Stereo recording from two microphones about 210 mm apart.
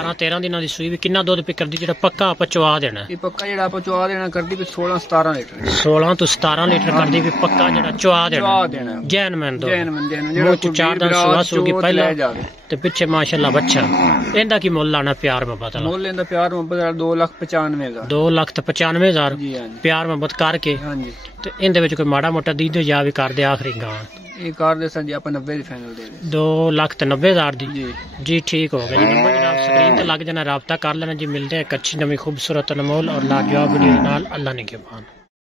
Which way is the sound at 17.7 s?
Centre (ahead or behind).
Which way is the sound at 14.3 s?
Centre (ahead or behind).